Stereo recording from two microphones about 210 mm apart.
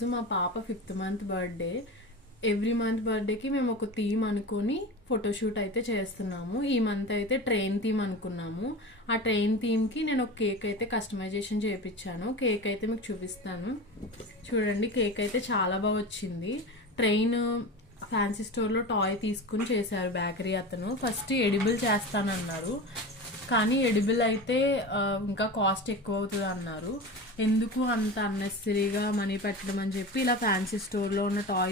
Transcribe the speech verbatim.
మా పాప fifth month birthday. Every month బర్త్డేకి మేము ఒక థీమ్ అనుకుని ఫోటోషూట్ అయితే చేస్తున్నాము. ఈ మంత్ అయితే ట్రైన్ థీమ్ అనుకున్నాము. ఆ ట్రైన్ థీమ్కి నేను ఒక కేక్ అయితే కస్టమైజేషన్ చేయించాను. కేక్ అయితే మీకు చూపిస్తాను. చూడండి, కేక్ అయితే చాలా బాగా వచ్చింది. ట్రైన్ ఫ్యాన్సీ స్టోర్లో టాయ్ తీసుకుని చేశారు బేకరీ అతను. ఫస్ట్ ఎడిబుల్ చేస్తానన్నారు, కానీ ఎడిబుల్ అయితే ఇంకా కాస్ట్ ఎక్కువ అవుతుంది అన్నారు. ఎందుకు అంత అన్నెసరీగా మనీ పెట్టడం అని చెప్పి ఇలా ఫ్యాన్సీ స్టోర్లో ఉన్న టాయ్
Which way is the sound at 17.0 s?
60° left (ahead or behind).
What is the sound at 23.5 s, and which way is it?
Speech, 60° left (ahead or behind).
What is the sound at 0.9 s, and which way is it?
Speech, 60° left (ahead or behind).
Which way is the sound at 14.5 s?
60° left (ahead or behind).